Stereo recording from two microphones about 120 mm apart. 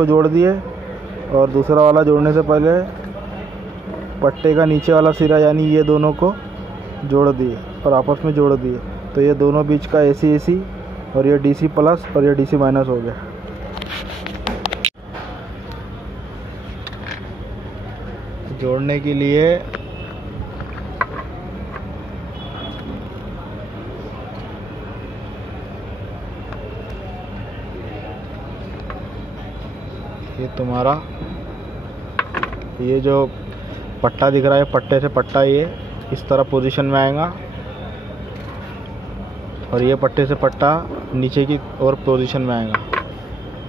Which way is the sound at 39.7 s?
25° right (ahead or behind).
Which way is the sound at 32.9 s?
25° right (ahead or behind).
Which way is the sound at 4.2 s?
30° right (ahead or behind).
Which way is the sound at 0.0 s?
20° right (ahead or behind).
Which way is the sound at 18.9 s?
30° right (ahead or behind).